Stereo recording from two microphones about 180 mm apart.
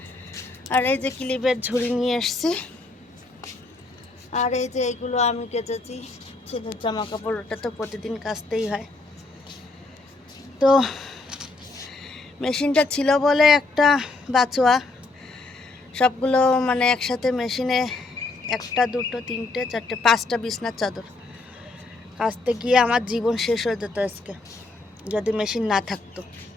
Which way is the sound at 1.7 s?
10° left (ahead or behind).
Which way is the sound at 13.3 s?
Centre (ahead or behind).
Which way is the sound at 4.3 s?
40° left (ahead or behind).